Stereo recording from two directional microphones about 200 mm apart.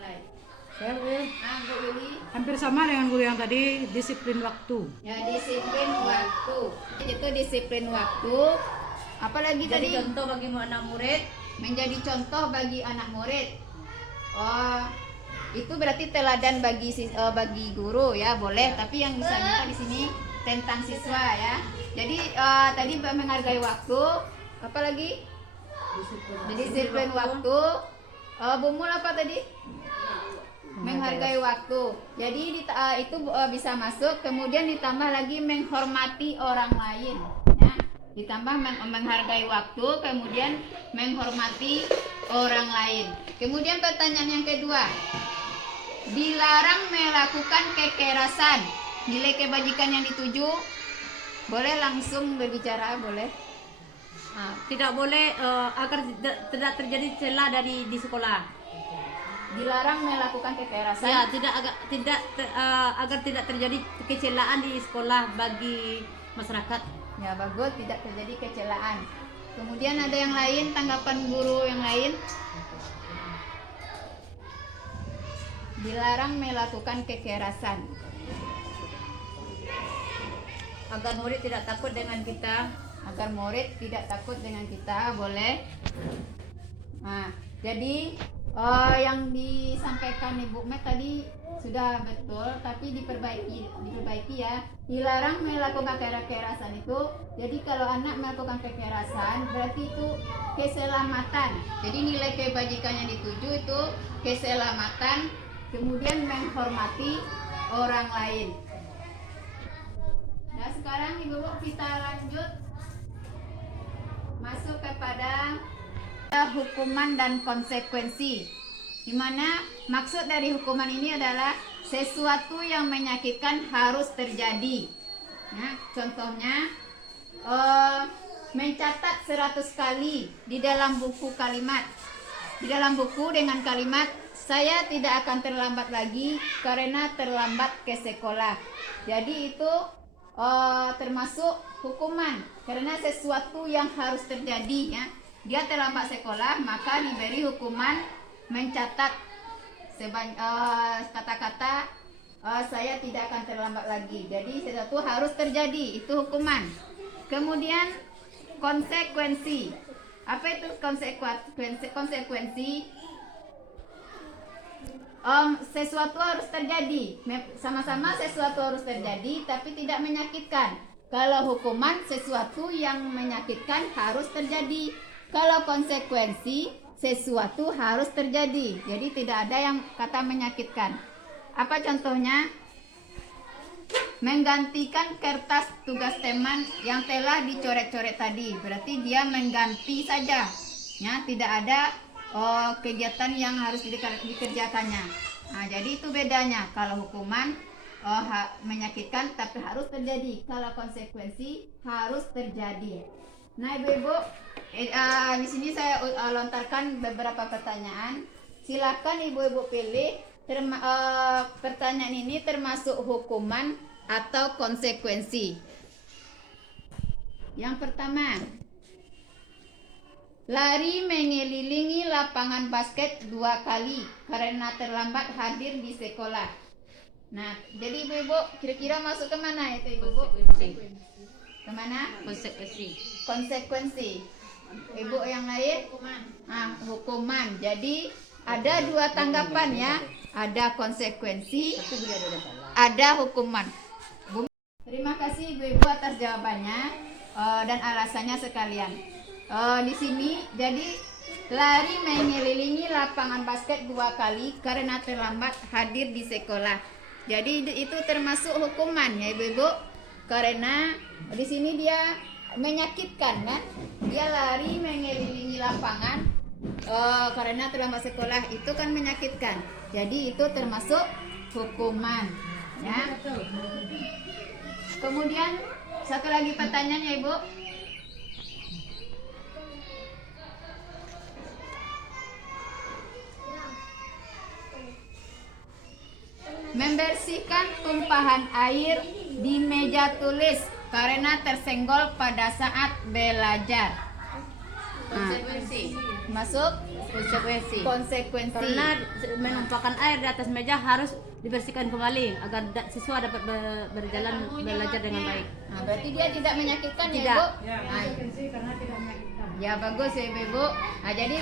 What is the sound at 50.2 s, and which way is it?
A woman's voice, 10° left (ahead or behind).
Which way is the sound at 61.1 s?
20° left (ahead or behind).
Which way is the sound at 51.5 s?
Centre (ahead or behind).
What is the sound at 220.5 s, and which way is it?
A child's voice, 5° right (ahead or behind).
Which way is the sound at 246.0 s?
10° left (ahead or behind).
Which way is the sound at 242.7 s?
5° left (ahead or behind).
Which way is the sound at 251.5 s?
5° right (ahead or behind).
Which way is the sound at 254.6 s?
Centre (ahead or behind).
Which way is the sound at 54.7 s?
10° left (ahead or behind).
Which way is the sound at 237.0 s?
10° right (ahead or behind).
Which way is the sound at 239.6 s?
10° right (ahead or behind).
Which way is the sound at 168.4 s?
15° right (ahead or behind).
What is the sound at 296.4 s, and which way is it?
A woman's voice, 15° right (ahead or behind).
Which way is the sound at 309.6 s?
Centre (ahead or behind).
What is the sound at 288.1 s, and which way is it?
A woman's voice, 5° left (ahead or behind).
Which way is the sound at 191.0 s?
5° left (ahead or behind).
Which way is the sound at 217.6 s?
15° left (ahead or behind).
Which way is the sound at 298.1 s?
5° right (ahead or behind).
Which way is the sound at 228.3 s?
5° right (ahead or behind).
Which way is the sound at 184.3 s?
5° left (ahead or behind).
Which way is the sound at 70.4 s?
10° left (ahead or behind).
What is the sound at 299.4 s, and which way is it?
A woman's voice, 15° left (ahead or behind).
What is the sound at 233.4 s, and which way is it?
A child's voice, 10° right (ahead or behind).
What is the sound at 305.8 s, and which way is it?
A woman's voice, 20° right (ahead or behind).